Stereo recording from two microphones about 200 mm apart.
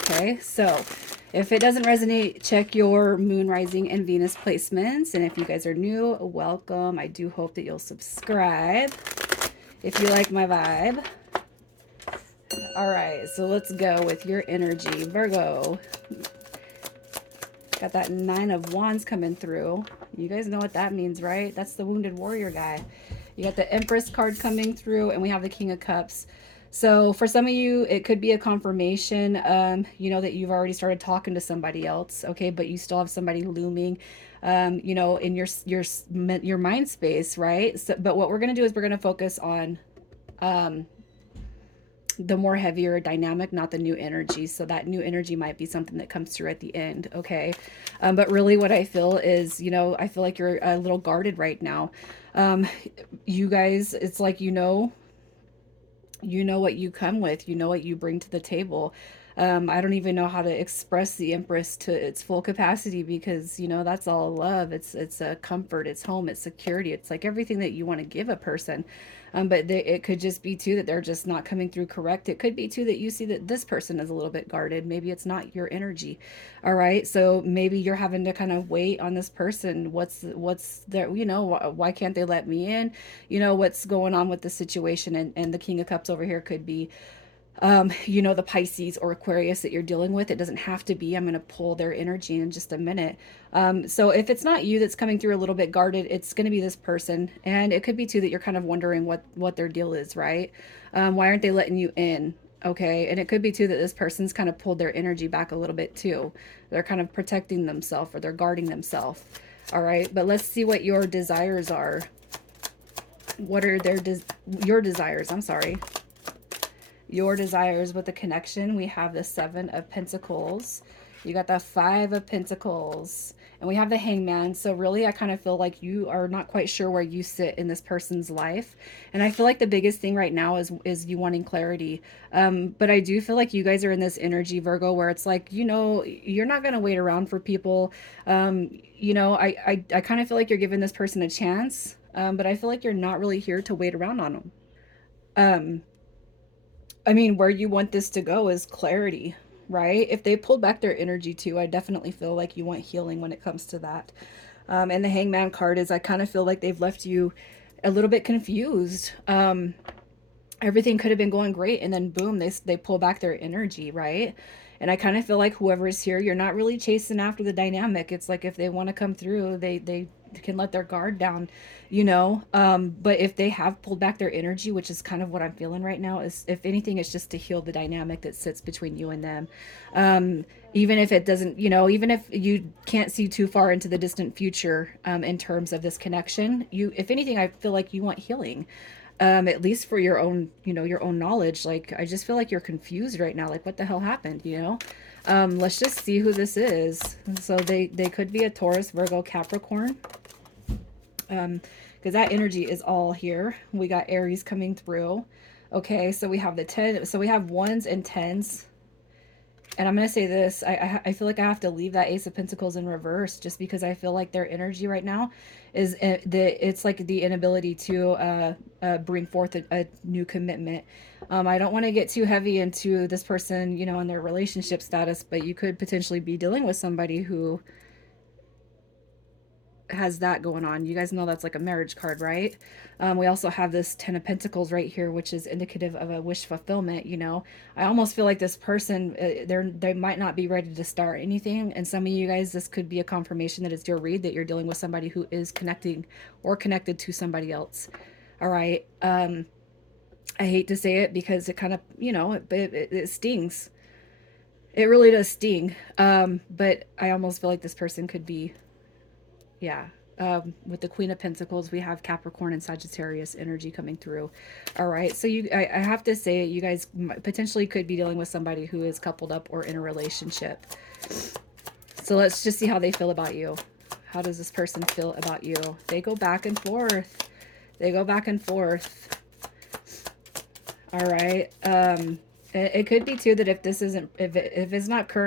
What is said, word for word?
Okay, so if it doesn't resonate, check your moon, rising, and Venus placements. And if you guys are new, welcome. I do hope that you'll subscribe if you like my vibe. All right, so let's go with your energy, Virgo. Got that Nine of Wands coming through. You guys know what that means, right? That's the wounded warrior guy. You got the Empress card coming through, and we have the King of Cups. So for some of you, it could be a confirmation, um, you know, that you've already started talking to somebody else, okay? But you still have somebody looming, um, you know, in your your your mind space, right? So, but what we're going to do is we're going to focus on um, the more heavier dynamic, not the new energy. So that new energy might be something that comes through at the end, okay? Um, but really what I feel is, you know, I feel like you're a little guarded right now. Um, you guys, it's like, you know, you know what you come with, you know what you bring to the table. Um, I don't even know how to express the Empress to its full capacity, because, you know, that's all love. It's, it's a comfort, it's home, it's security. It's like everything that you want to give a person. Um, but they, it could just be too that they're just not coming through correct. It could be too that you see that this person is a little bit guarded. Maybe it's not your energy. All right. So maybe you're having to kind of wait on this person. What's, what's their, you know, why, why can't they let me in? You know, what's going on with the situation? And, and the King of Cups over here could be, um, you know, the Pisces or Aquarius that you're dealing with. It doesn't have to be. I'm going to pull their energy in just a minute. Um, so if it's not you that's coming through a little bit guarded, it's going to be this person. And it could be too that you're kind of wondering what, what their deal is, right? Um, why aren't they letting you in? Okay. And it could be too that this person's kind of pulled their energy back a little bit too. They're kind of protecting themselves, or they're guarding themselves. All right. But let's see what your desires are. What are their, des your desires? I'm sorry. Your desires with the connection. We have the Seven of Pentacles. You got the Five of Pentacles, and we have the Hangman. So really, I kind of feel like you are not quite sure where you sit in this person's life. And I feel like the biggest thing right now is, is you wanting clarity. Um, but I do feel like you guys are in this energy, Virgo, where it's like, you know, you're not going to wait around for people. Um, you know, I, I, I kind of feel like you're giving this person a chance, um, but I feel like you're not really here to wait around on them. Um, I mean, where you want this to go is clarity, right? If they pulled back their energy too, I definitely feel like you want healing when it comes to that. Um, and the Hangman card is, I kind of feel like they've left you a little bit confused. Um, everything could have been going great, and then boom, they, they pull back their energy, right? And I kind of feel like whoever is here, you're not really chasing after the dynamic. It's like if they want to come through, they, they can let their guard down, you know. Um, but if they have pulled back their energy, which is kind of what I'm feeling right now, is if anything, it's just to heal the dynamic that sits between you and them. Um, even if it doesn't, you know, even if you can't see too far into the distant future um, in terms of this connection, you, if anything, I feel like you want healing. Um, at least for your own, you know, your own knowledge. Like, I just feel like you're confused right now. Like, what the hell happened, you know? Um, let's just see who this is. So they, they could be a Taurus, Virgo, Capricorn. Um, because that energy is all here. We got Aries coming through. Okay, so we have the ten. So we have ones and tens. And I'm going to say this. I, I, I feel like I have to leave that Ace of Pentacles in reverse, just because I feel like their energy right now is uh, the it's like the inability to uh, uh, bring forth a, a new commitment. Um, I don't want to get too heavy into this person, you know, and their relationship status, but you could potentially be dealing with somebody who has that going on. You guys know that's like a marriage card, right? Um, we also have this Ten of Pentacles right here, which is indicative of a wish fulfillment. You know, I almost feel like this person, uh, they're, they might not be ready to start anything. And some of you guys, this could be a confirmation that it's your read, that you're dealing with somebody who is connecting or connected to somebody else. All right. Um, I hate to say it because it kind of, you know, it, it, it stings. It really does sting. Um, but I almost feel like this person could be, yeah. Um, with the Queen of Pentacles, we have Capricorn and Sagittarius energy coming through. All right. So you, I, I have to say, you guys potentially could be dealing with somebody who is coupled up or in a relationship. So let's just see how they feel about you. How does this person feel about you? They go back and forth. They go back and forth. All right. Um, it, it could be too that if this isn't, if, it, if it's not current,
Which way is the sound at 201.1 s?
50° left (ahead or behind).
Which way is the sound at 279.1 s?
15° left (ahead or behind).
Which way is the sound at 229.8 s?
55° left (ahead or behind).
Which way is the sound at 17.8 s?
55° left (ahead or behind).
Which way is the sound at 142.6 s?
50° left (ahead or behind).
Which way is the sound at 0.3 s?
55° left (ahead or behind).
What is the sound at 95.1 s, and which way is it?
Speech, 50° left (ahead or behind).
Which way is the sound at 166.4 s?
50° left (ahead or behind).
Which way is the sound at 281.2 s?
50° left (ahead or behind).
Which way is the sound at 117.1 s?
50° left (ahead or behind).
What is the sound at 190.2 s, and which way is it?
Speech, 55° left (ahead or behind).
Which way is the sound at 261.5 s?
50° left (ahead or behind).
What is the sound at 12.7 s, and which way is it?
Speech, 45° left (ahead or behind).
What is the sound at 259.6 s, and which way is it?
Speech, 55° left (ahead or behind).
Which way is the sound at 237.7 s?
50° left (ahead or behind).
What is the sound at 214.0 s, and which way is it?
Speech, 50° left (ahead or behind).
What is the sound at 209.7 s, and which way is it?
Speech, 50° left (ahead or behind).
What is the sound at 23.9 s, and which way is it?
Speech, 50° left (ahead or behind).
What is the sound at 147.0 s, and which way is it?
Speech, 50° left (ahead or behind).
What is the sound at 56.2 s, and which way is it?
Speech, 50° left (ahead or behind).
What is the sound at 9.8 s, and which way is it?
Speech, 55° left (ahead or behind).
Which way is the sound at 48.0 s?
55° left (ahead or behind).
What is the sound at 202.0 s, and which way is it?
Speech, 50° left (ahead or behind).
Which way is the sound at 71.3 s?
50° left (ahead or behind).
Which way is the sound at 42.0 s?
50° left (ahead or behind).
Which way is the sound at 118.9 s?
50° left (ahead or behind).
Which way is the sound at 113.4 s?
55° left (ahead or behind).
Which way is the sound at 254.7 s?
55° left (ahead or behind).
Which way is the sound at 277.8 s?
55° left (ahead or behind).